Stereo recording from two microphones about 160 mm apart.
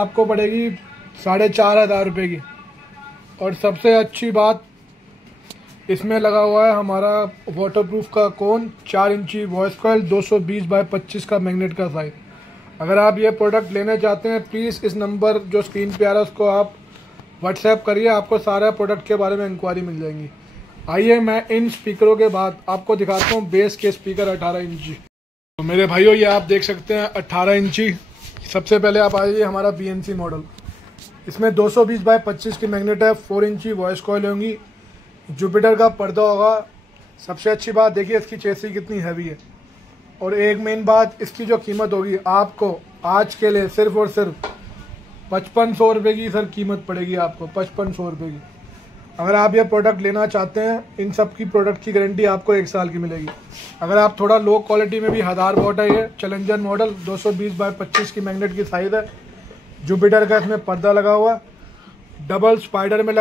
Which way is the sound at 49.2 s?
30° right (ahead or behind).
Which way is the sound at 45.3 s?
15° right (ahead or behind).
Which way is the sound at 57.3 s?
10° right (ahead or behind).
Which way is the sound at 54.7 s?
5° right (ahead or behind).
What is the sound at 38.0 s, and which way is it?
Speech, 15° right (ahead or behind).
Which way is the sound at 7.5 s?
35° right (ahead or behind).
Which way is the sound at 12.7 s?
10° right (ahead or behind).